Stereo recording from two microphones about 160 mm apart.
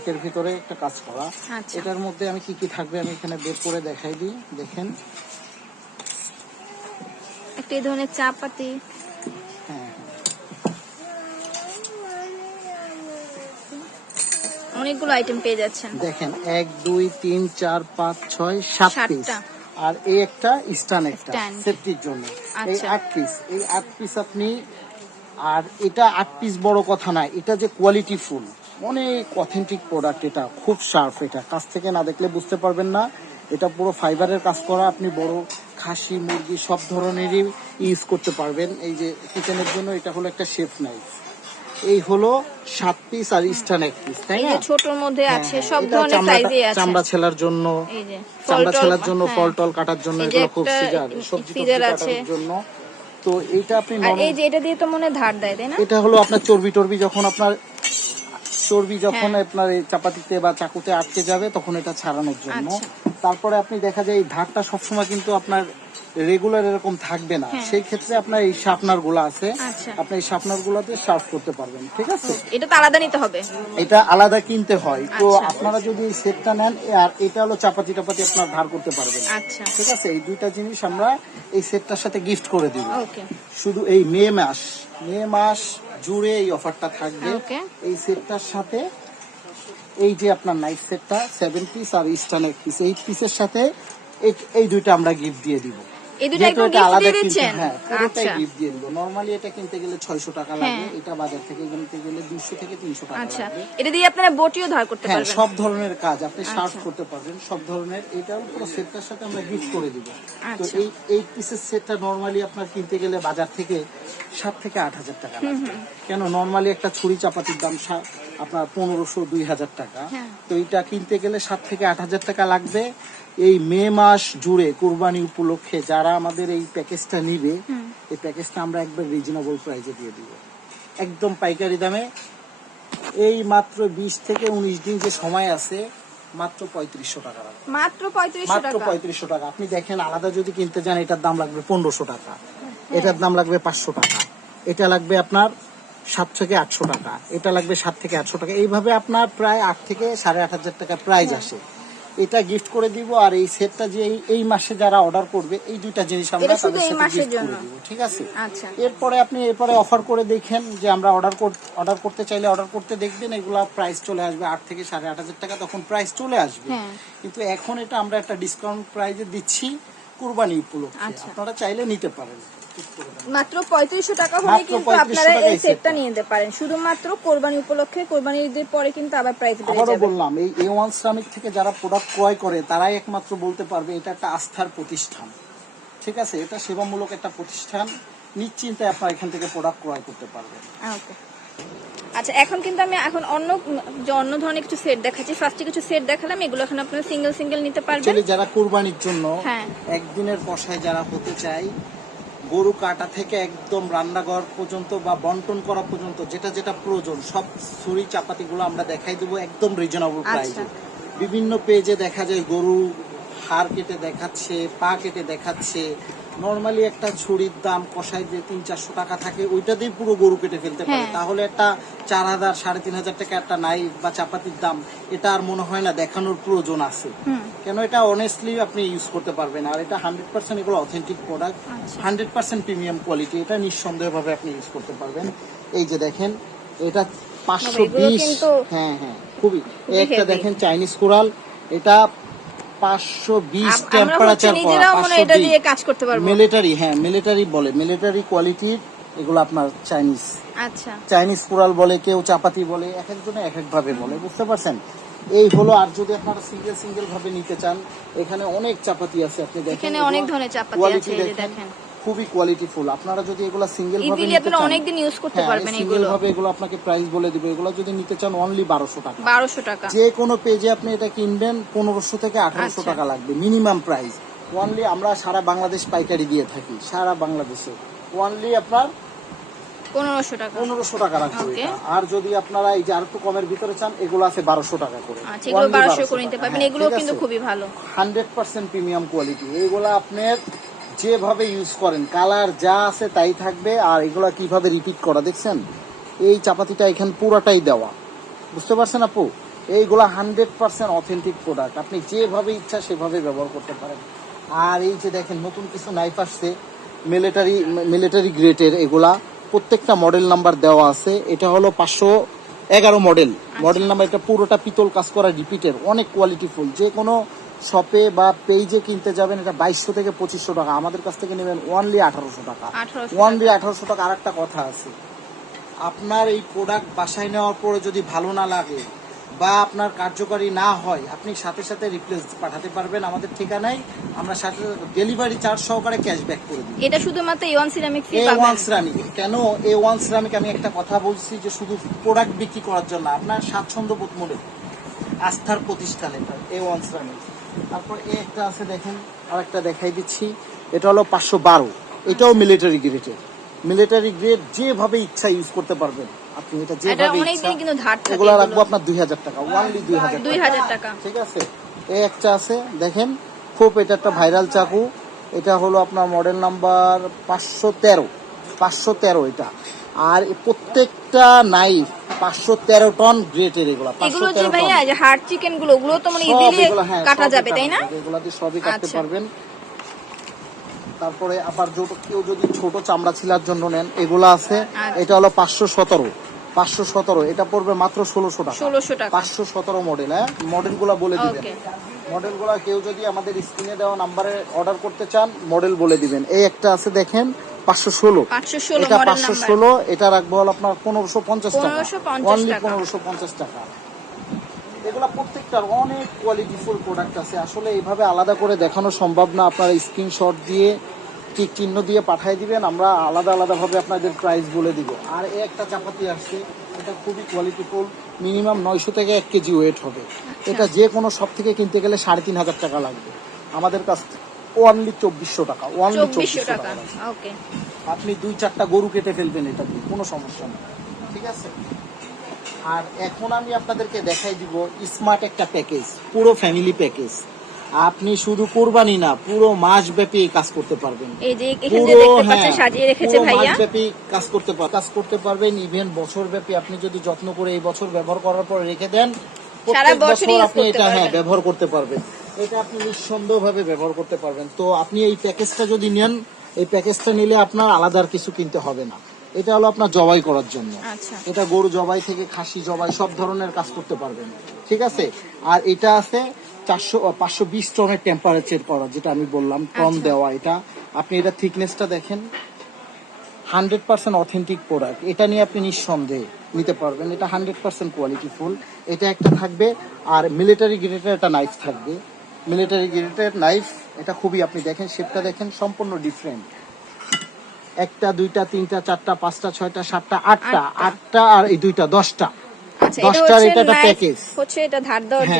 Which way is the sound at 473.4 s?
35° right (ahead or behind).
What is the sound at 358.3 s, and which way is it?
Speech, 25° right (ahead or behind).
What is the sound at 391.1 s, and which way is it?
Speech, 5° left (ahead or behind).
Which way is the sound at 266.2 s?
35° right (ahead or behind).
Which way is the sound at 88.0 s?
15° left (ahead or behind).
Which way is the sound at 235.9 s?
25° right (ahead or behind).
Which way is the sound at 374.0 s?
5° left (ahead or behind).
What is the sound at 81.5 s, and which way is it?
Speech, centre (ahead or behind).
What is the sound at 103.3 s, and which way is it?
A woman's voice, centre (ahead or behind).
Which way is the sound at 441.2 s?
Centre (ahead or behind).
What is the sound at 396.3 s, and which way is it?
Speech, 20° right (ahead or behind).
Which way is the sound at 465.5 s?
40° right (ahead or behind).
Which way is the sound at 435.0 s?
30° right (ahead or behind).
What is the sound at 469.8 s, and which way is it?
Speech, 50° right (ahead or behind).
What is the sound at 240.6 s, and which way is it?
Speech, 45° right (ahead or behind).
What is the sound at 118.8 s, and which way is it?
Speech, 15° right (ahead or behind).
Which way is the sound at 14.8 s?
Centre (ahead or behind).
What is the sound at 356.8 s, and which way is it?
A woman's voice, centre (ahead or behind).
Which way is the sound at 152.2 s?
15° right (ahead or behind).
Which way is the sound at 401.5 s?
Centre (ahead or behind).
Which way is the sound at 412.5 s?
15° right (ahead or behind).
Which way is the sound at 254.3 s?
20° right (ahead or behind).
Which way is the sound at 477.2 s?
30° right (ahead or behind).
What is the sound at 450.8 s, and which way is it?
Speech, 40° right (ahead or behind).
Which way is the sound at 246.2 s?
45° right (ahead or behind).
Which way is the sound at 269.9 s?
20° right (ahead or behind).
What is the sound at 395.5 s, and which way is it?
Speech, 10° right (ahead or behind).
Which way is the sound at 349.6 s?
10° right (ahead or behind).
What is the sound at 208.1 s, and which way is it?
Speech, centre (ahead or behind).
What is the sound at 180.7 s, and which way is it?
Speech, 20° right (ahead or behind).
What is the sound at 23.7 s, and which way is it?
Speech, 10° right (ahead or behind).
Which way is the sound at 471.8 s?
45° right (ahead or behind).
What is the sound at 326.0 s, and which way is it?
Speech, centre (ahead or behind).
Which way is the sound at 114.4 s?
15° right (ahead or behind).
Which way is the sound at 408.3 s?
30° right (ahead or behind).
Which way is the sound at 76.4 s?
25° left (ahead or behind).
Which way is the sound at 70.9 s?
10° right (ahead or behind).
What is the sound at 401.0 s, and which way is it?
Speech, 25° right (ahead or behind).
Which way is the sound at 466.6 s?
50° right (ahead or behind).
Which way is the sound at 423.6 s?
25° right (ahead or behind).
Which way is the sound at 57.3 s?
20° right (ahead or behind).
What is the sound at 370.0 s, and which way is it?
Speech, 30° right (ahead or behind).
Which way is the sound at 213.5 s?
Centre (ahead or behind).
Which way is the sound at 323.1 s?
25° right (ahead or behind).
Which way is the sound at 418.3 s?
30° right (ahead or behind).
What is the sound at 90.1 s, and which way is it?
Speech, 10° left (ahead or behind).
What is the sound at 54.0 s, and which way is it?
A man's voice, centre (ahead or behind).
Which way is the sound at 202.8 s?
Centre (ahead or behind).